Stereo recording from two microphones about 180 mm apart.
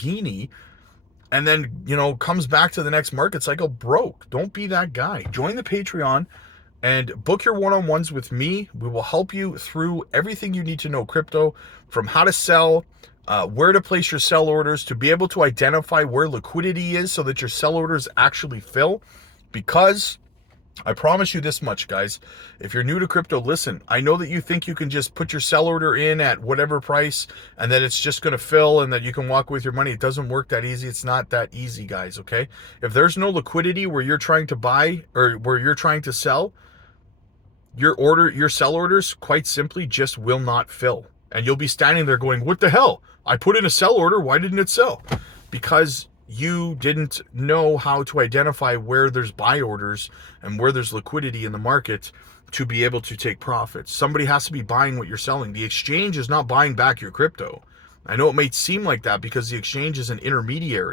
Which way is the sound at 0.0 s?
20° left (ahead or behind).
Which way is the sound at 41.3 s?
20° left (ahead or behind).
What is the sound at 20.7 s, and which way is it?
Speech, 25° left (ahead or behind).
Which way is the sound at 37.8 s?
20° left (ahead or behind).